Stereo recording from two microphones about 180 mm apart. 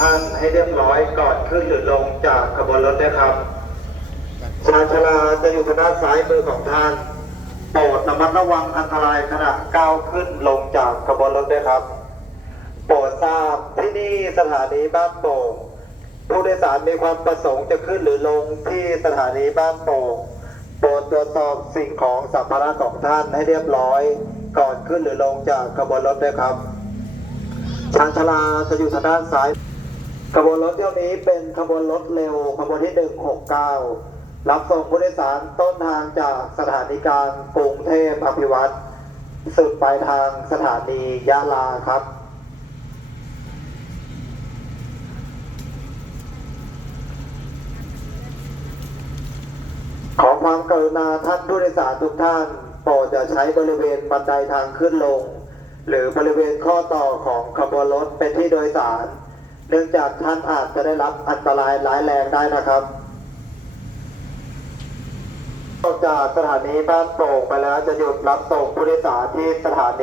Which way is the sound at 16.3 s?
15° left (ahead or behind).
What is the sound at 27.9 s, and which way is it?
A man's voice, 15° left (ahead or behind).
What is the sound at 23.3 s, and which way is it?
A man's voice, 15° left (ahead or behind).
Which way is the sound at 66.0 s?
15° right (ahead or behind).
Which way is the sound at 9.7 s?
5° right (ahead or behind).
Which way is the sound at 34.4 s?
20° left (ahead or behind).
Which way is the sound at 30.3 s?
20° left (ahead or behind).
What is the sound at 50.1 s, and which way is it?
A man's voice, 20° left (ahead or behind).